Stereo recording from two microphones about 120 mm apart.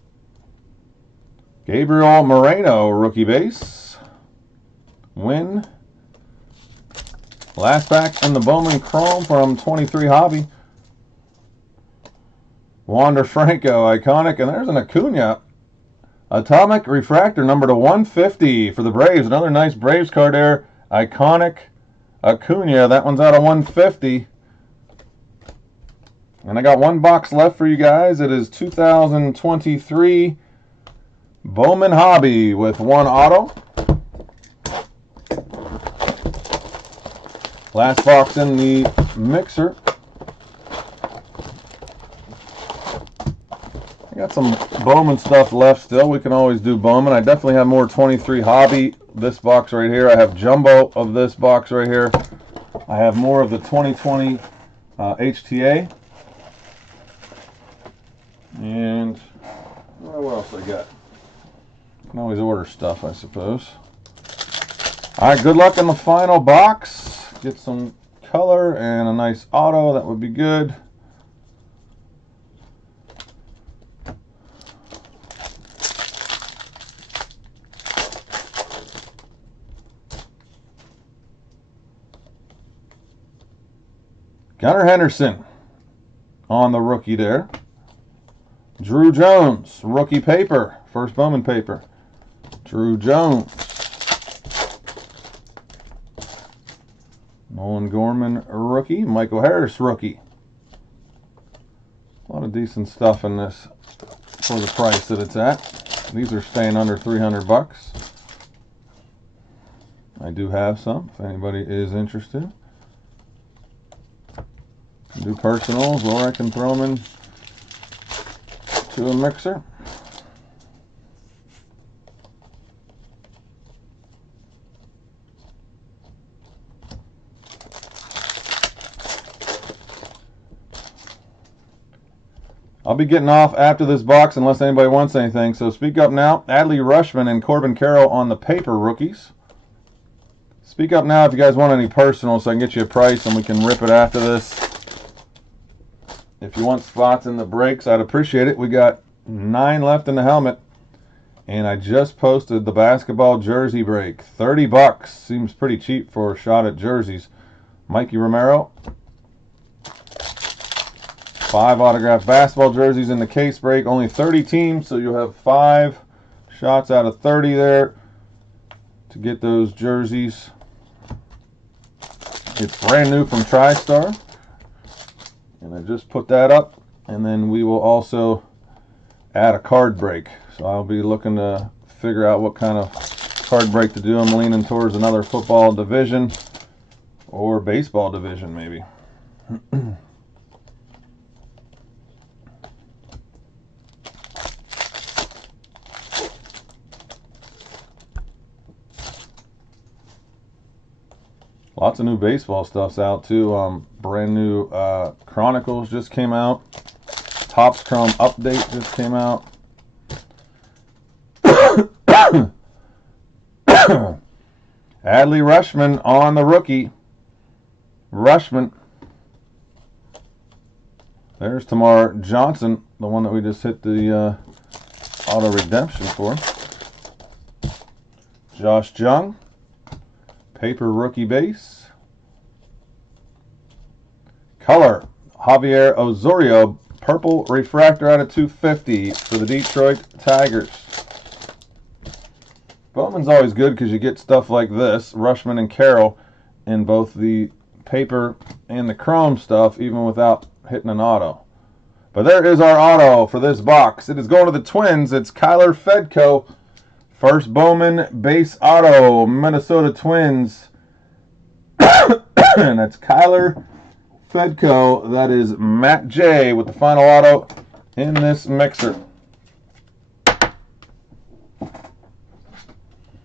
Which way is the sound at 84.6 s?
5° left (ahead or behind).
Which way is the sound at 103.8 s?
45° left (ahead or behind).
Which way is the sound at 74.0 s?
40° left (ahead or behind).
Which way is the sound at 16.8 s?
15° left (ahead or behind).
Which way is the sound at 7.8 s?
40° left (ahead or behind).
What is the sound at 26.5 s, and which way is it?
Speech, centre (ahead or behind).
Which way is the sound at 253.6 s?
5° left (ahead or behind).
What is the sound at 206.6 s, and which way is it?
Crumpling, 45° left (ahead or behind).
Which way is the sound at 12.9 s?
Centre (ahead or behind).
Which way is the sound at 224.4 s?
45° left (ahead or behind).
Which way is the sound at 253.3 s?
15° left (ahead or behind).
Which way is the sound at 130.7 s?
45° left (ahead or behind).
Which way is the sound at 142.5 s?
15° right (ahead or behind).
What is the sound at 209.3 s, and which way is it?
Typewriter, 45° left (ahead or behind).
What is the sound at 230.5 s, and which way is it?
Speech, 5° left (ahead or behind).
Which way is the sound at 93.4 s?
40° left (ahead or behind).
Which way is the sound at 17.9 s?
15° left (ahead or behind).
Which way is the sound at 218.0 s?
Centre (ahead or behind).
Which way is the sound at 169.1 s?
10° left (ahead or behind).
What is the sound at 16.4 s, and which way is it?
Speech, centre (ahead or behind).